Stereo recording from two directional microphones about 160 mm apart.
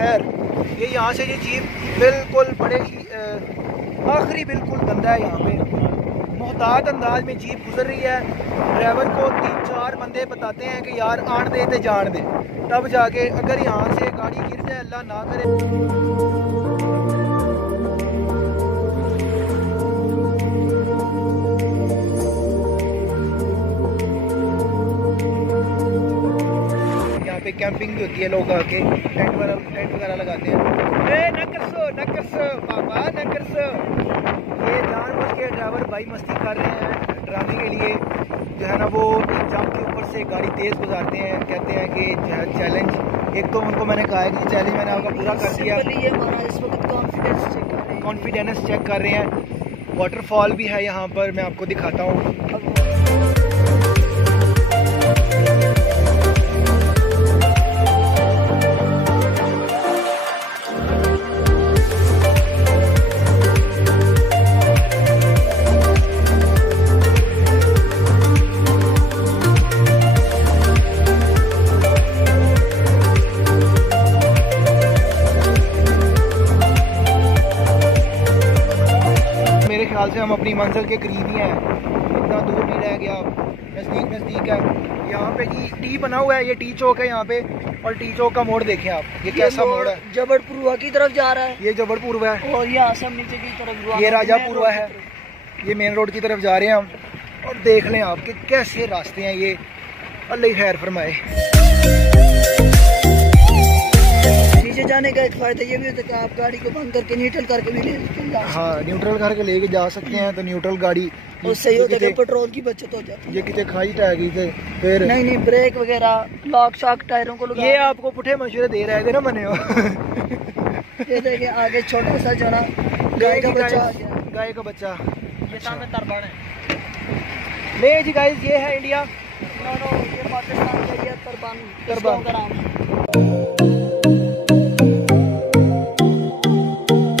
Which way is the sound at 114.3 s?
20° right (ahead or behind).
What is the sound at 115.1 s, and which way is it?
Speech, 80° right.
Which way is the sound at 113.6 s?
20° right (ahead or behind).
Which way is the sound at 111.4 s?
60° right (ahead or behind).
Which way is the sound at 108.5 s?
20° right (ahead or behind).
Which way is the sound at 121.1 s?
70° right (ahead or behind).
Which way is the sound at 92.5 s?
50° right (ahead or behind).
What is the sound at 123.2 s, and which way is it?
Speech, 65° right (ahead or behind).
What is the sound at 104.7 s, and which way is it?
Speech, 70° right (ahead or behind).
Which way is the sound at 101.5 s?
Centre (ahead or behind).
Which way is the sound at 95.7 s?
10° right (ahead or behind).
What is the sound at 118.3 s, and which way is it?
Speech, 10° left (ahead or behind).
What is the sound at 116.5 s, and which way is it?
Speech, 25° right (ahead or behind).